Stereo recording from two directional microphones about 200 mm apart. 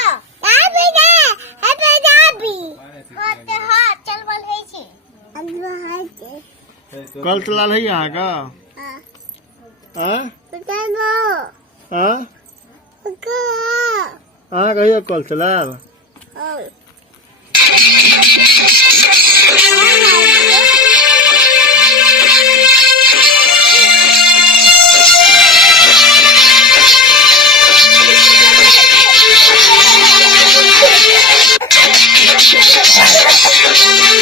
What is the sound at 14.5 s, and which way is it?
Speech, 45° left (ahead or behind).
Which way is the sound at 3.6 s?
30° left (ahead or behind).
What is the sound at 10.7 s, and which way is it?
A child's voice, 90° right.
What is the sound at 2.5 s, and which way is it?
Babbling, 30° right (ahead or behind).